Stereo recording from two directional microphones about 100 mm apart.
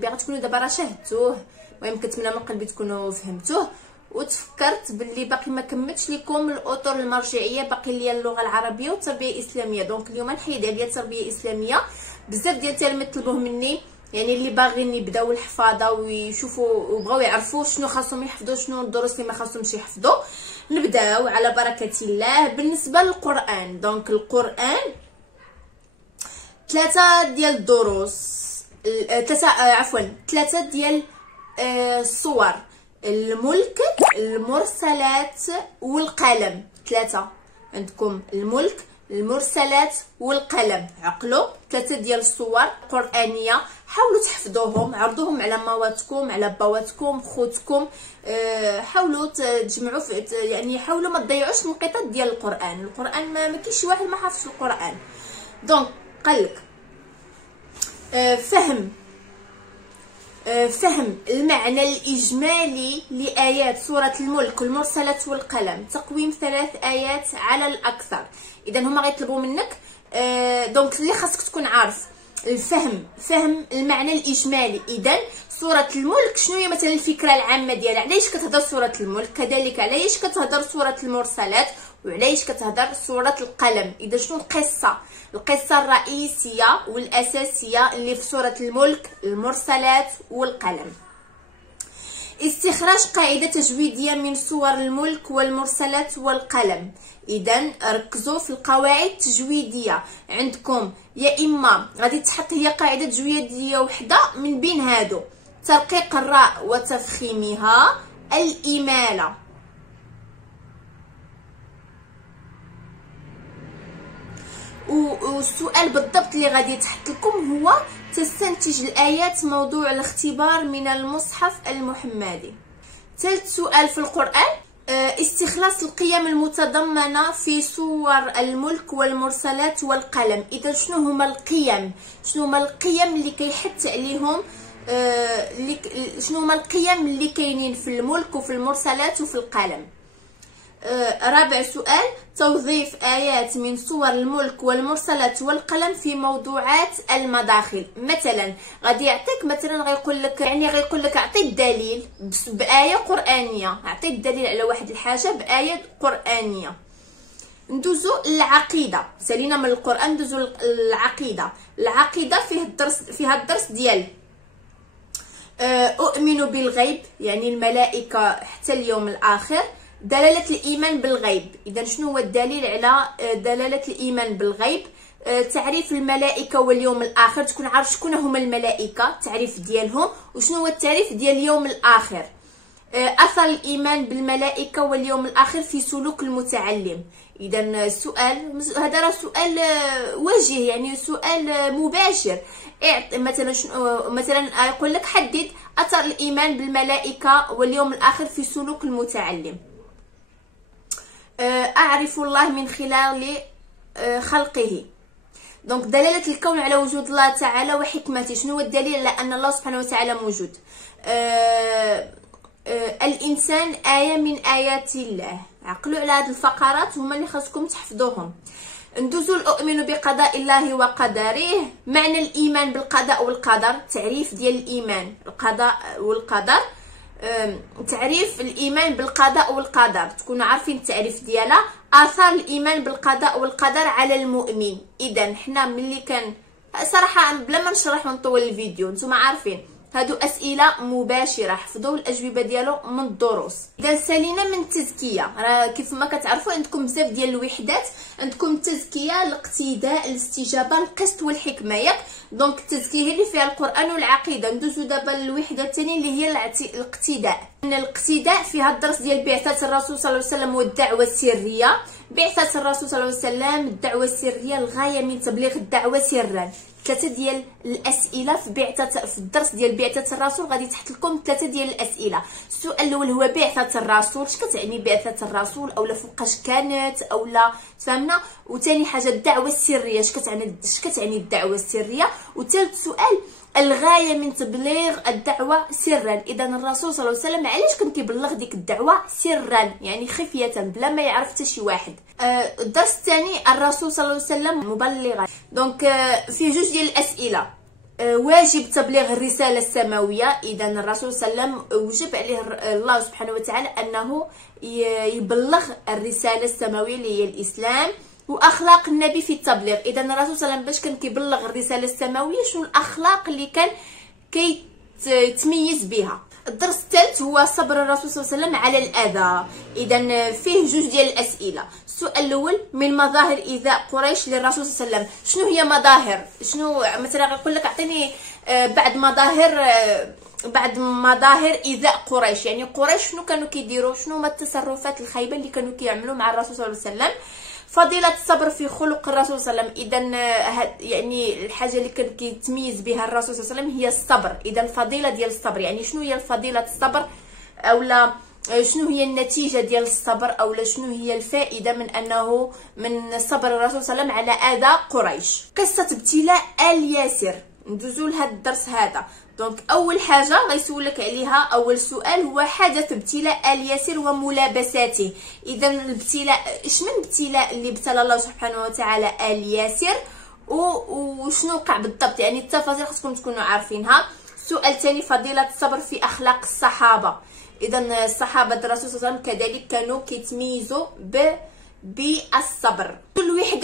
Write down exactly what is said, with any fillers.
باغا تكونوا دابا راه شاهدتوه. المهم كنتمنى من قلبي تكونوا فهمتوه وتفكرت باللي باقي ما كملتش لكم الاطر المرجعيه، باقي ليا اللغه العربيه والتربيه الاسلاميه. دونك اليوم نحيد عليا التربيه الاسلاميه. بزاف ديال التلاميذ طلبوه مني، يعني اللي باغيين يبداو الحفاظه ويشوفوا وبغاو يعرفوا شنو خاصهم يحفظوا، شنو الدروس اللي ما خاصهمش يحفظوا. نبداو على بركه الله. بالنسبه للقران، دونك القران ثلاثه ديال الدروس، ثلاثه عفوا ثلاثه ديال الصور: الملك، المرسلات والقلم. ثلاثه عندكم: الملك، المرسلات والقلم. عقلوا ثلاثه ديال الصور قرانيه، حاولوا تحفظوهم، عرضوهم على ماماتكم، على باواتكم، خوتكم. أه حاولوا تجمعوا في، يعني حاولوا ما تضيعوش النقطات ديال القران. القران ما, ما كاينش شي واحد ما حافظش القران. دونك قالك أه فهم أه فهم المعنى الاجمالي لايات سوره الملك والمرسلات والقلم، تقويم ثلاث ايات على الاكثر. اذا هما غيطلبوا منك أه دونك اللي خاصك تكون عارف الفهم، فهم المعنى الاجمالي. اذا سوره الملك شنو هي مثلا الفكره العامه ديالها، علاش كتهضر سوره الملك، كذلك علاش كتهضر سوره المرسلات، وعلاش كتهضر سوره القلم. اذا شنو القصه القصه الرئيسيه والاساسيه اللي في سوره الملك، المرسلات والقلم. استخراج قاعده تجويديه من سور الملك والمرسلات والقلم. اذا ركزوا في القواعد التجويديه عندكم، يا اما غادي تحط هي قاعده تجويديه وحده من بين هادو: ترقيق الراء وتفخيمها، الاماله. والسؤال بالضبط اللي غادي تحط لكم هو: تستنتج الايات موضوع الاختبار من المصحف المحمدي. ثالث سؤال في القران: استخلاص القيم المتضمنه في سور الملك والمرسلات والقلم. اذا شنو هما القيم، شنو هما القيم اللي كيحث عليهم، اللي شنو هما القيم اللي كاينين في الملك وفي المرسلات وفي القلم. رابع سؤال: توظيف آيات من سور الملك والمرسلات والقلم في موضوعات المداخل. مثلا غادي يعطيك، مثلا غيقول لك، يعني غيقول لك اعطي الدليل بآية قرآنية، اعطي الدليل على واحد الحاجة بآية قرآنية. ندوزو للعقيدة، سالينا من القرآن ندوزو للعقيدة. العقيدة فيه الدرس، فيها الدرس ديال أؤمن بالغيب، يعني الملائكة حتى اليوم الآخر. دلالة الإيمان بالغيب، إذا شنو هو الدليل على دلالة الإيمان بالغيب؟ تعريف الملائكة واليوم الآخر، تكون عارف شكون هما الملائكة، التعريف ديالهم، وشنو هو التعريف ديال اليوم الآخر. أثر الإيمان بالملائكة واليوم الآخر في سلوك المتعلم. إذا السؤال هذا راه سؤال وجيه، يعني سؤال مباشر. مثلا شنو، مثلا يقول لك حدد أثر الإيمان بالملائكة واليوم الآخر في سلوك المتعلم. اعرف الله من خلال خلقه. دونك دلاله الكون على وجود الله تعالى وحكمته. شنو هو الدليل على ان الله سبحانه وتعالى موجود؟ أه أه الانسان ايه من ايات الله. عقلوا على هذه الفقرات، هما اللي خاصكم تحفظوهم. ندوزو اؤمن بقضاء الله وقدره. معنى الايمان بالقضاء والقدر، تعريف ديال الايمان القضاء والقدر. تعريف الايمان بالقضاء والقدر تكونوا عارفين التعريف ديالها. اثار الايمان بالقضاء والقدر على المؤمن. اذا حنا ملي كان صراحه بلا ما نشرح ونطول الفيديو، نتوما عارفين هادو اسئله مباشره، حفظوا الاجوبه ديالو من الدروس. اذا سالينا من التزكيه، راه كيف ما كتعرفوا عندكم بزاف ديال الوحدات، عندكم التزكيه، الاقتداء، الاستجابه، القسط والحكمه، ياك؟ دونك التزكيه هي اللي فيها القران والعقيده. ندوزو دابا للوحده الثانيه اللي هي الاقتداء. ان الاقتداء فيها الدرس ديال بعثه الرسول صلى الله عليه وسلم والدعوه السريه. بعثه الرسول صلى الله عليه وسلم، الدعوه السريه، الغايه من تبليغ الدعوه سرا. ثلاثه ديال الاسئله في بعثه في الدرس ديال بعثه الرسول، غادي تحط لكم ثلاثه ديال الاسئله. السؤال الاول هو بعثه الرسول، اش كتعني بعثه الرسول، اولا فوقاش كانت، اولا فهمنا. وثاني حاجه الدعوه السريه، اش كتعني اش كتعني الدعوه السريه. وثالث سؤال الغايه من تبليغ الدعوه سرا. اذا الرسول صلى الله عليه وسلم علاش كان كيبلغ ديك الدعوه سرا، يعني خفيه بلا ما يعرف حتى شي واحد. آه الدرس الثاني الرسول صلى الله عليه وسلم مبلغا. دونك آه فيه جوج ديال الاسئله. آه واجب تبليغ الرساله السماويه. اذا الرسول صلى الله عليه وسلم وجب عليه الله سبحانه وتعالى انه يبلغ الرساله السماويه اللي هي الاسلام. واخلاق النبي في التبليغ. اذا الرسول صلى الله عليه وسلم باش كان كيبلغ الرساله السماويه، شنو الاخلاق اللي كان كيتميز بها. الدرس الثالث هو صبر الرسول صلى الله عليه وسلم على الاذى. اذا فيه جوج ديال الاسئله. السؤال الاول من مظاهر ايذاء قريش للرسول صلى الله عليه وسلم. شنو هي مظاهر؟ شنو مثلا غنقول لك اعطيني بعض مظاهر بعض مظاهر ايذاء قريش، يعني قريش شنو كانوا كيديروا، شنو هما التصرفات الخايبه اللي كانوا كيعملوا مع الرسول صلى الله عليه وسلم. فضيله الصبر في خلق الرسول صلى الله عليه وسلم. اذا يعني الحاجه اللي كان كيتميز بها الرسول صلى الله عليه وسلم هي الصبر. اذا الفضيله ديال الصبر، يعني شنو هي فضيله الصبر، اولا شنو هي النتيجه ديال الصبر، اولا شنو هي الفائده من انه من صبر الرسول صلى الله عليه وسلم على اذى قريش. قصه ابتلاء ال ياسر. ندوزو لهذا الدرس هذا. دونك اول حاجه غيسولك عليها، اول سؤال هو حدث ابتلاء ال ياسر وملابساته. اذا الابتلاء، اش من ابتلاء اللي ابتلى الله سبحانه وتعالى ال ياسر وشنو وقع بالضبط، يعني التفاصيل خصكم تكونوا عارفينها. السؤال الثاني فضيله الصبر في اخلاق الصحابه. اذا الصحابه الرسول صلى الله عليه وسلم كذلك كانوا كيتميزوا ب بالصبر. الوحده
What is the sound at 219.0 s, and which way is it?
A woman's voice, 20° right (ahead or behind).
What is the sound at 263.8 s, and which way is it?
A woman's voice, 25° right (ahead or behind).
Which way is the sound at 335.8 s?
25° right (ahead or behind).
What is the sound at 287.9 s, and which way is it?
A woman's voice, 20° right (ahead or behind).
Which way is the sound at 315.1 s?
15° right (ahead or behind).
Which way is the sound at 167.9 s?
25° right (ahead or behind).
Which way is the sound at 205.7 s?
25° right (ahead or behind).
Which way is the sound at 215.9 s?
20° right (ahead or behind).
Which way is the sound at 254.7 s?
40° right (ahead or behind).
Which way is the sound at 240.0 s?
20° right (ahead or behind).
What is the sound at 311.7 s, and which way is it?
A woman's voice, 20° right (ahead or behind).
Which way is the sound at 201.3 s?
25° right (ahead or behind).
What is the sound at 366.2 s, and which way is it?
A woman's voice, 25° right (ahead or behind).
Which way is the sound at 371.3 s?
25° right (ahead or behind).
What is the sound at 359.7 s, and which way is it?
A woman's voice, 20° right (ahead or behind).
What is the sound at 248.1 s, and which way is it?
A child's voice, 40° right (ahead or behind).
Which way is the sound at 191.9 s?
25° right (ahead or behind).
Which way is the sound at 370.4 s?
20° right (ahead or behind).